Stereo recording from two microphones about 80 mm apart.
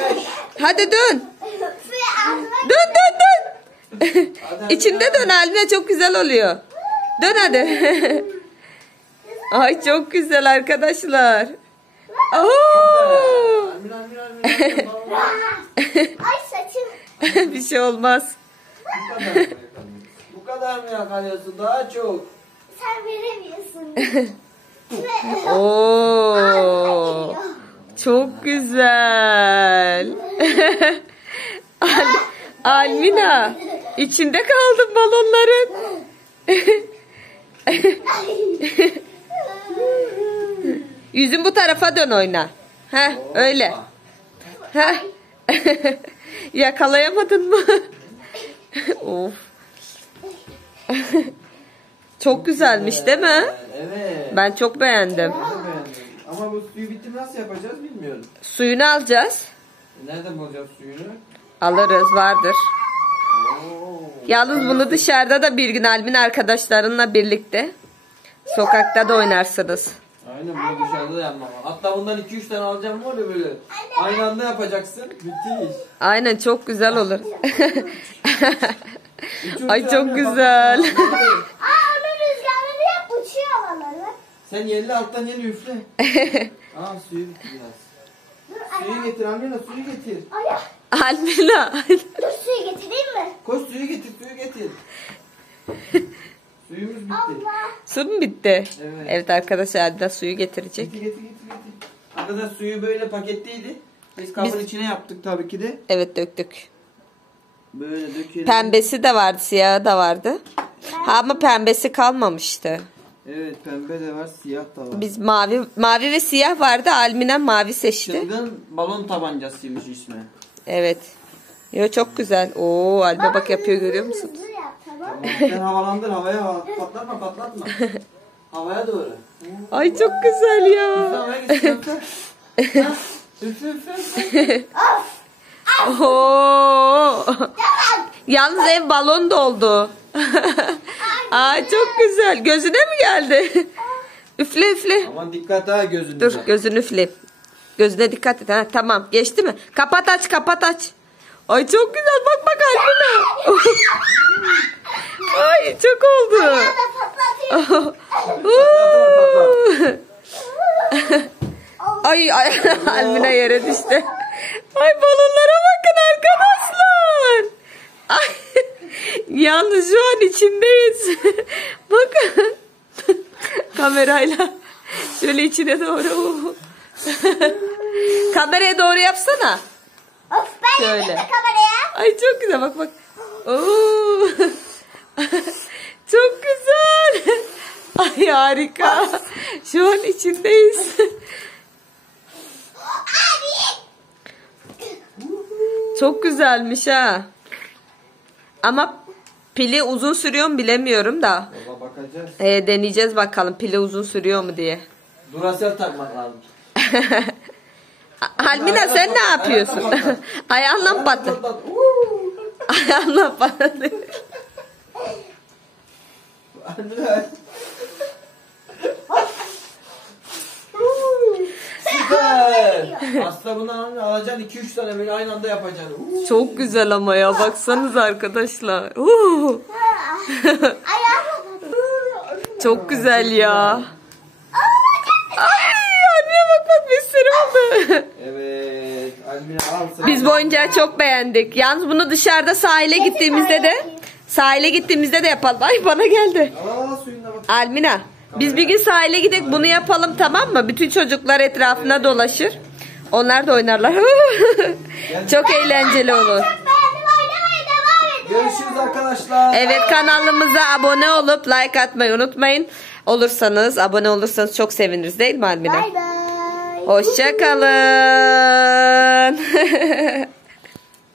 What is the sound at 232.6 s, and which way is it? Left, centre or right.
A woman's voice, centre.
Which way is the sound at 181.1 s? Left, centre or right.
Left.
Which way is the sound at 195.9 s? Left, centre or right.
Centre.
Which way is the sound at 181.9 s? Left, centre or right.
Centre.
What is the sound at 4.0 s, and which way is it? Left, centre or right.
A woman's voice, centre.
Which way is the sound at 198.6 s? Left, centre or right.
Centre.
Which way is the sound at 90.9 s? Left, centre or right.
Centre.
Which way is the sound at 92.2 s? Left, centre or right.
Centre.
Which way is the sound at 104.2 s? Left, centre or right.
Centre.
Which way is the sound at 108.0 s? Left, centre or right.
Centre.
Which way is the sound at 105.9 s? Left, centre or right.
Centre.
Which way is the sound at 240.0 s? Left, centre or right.
Left.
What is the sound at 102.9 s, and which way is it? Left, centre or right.
A man's voice, left.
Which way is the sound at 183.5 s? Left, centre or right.
Centre.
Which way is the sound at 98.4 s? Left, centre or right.
Centre.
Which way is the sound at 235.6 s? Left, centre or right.
Centre.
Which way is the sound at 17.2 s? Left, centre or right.
Centre.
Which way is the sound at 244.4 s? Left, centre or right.
Centre.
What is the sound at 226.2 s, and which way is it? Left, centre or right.
Speech, centre.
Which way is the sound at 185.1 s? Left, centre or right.
Centre.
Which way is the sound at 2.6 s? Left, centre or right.
Centre.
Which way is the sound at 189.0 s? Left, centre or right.
Centre.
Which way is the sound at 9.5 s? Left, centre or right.
Centre.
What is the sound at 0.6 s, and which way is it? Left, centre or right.
A woman's voice, centre.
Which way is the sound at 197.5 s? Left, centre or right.
Centre.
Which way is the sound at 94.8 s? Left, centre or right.
Centre.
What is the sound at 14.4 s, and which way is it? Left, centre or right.
A woman's voice, centre.